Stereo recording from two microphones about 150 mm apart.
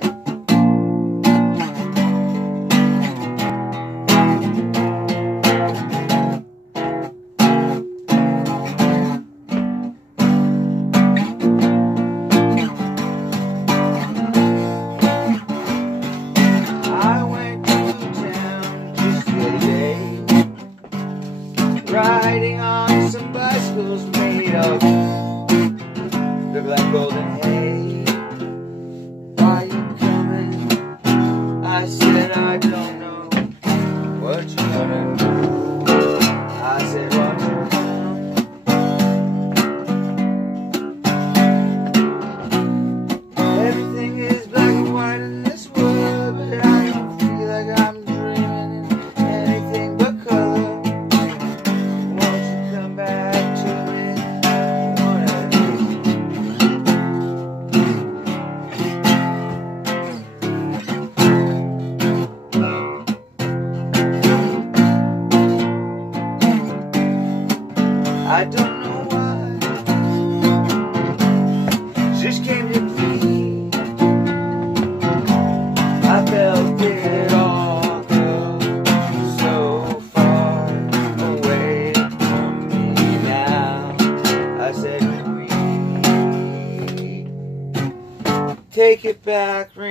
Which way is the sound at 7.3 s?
30° right (ahead or behind).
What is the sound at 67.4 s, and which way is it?
Music, 30° right (ahead or behind).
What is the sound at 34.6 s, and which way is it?
Music, 25° right (ahead or behind).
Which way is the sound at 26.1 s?
30° right (ahead or behind).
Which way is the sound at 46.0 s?
30° right (ahead or behind).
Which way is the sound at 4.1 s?
30° right (ahead or behind).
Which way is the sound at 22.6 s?
30° right (ahead or behind).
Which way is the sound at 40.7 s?
30° right (ahead or behind).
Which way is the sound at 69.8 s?
35° right (ahead or behind).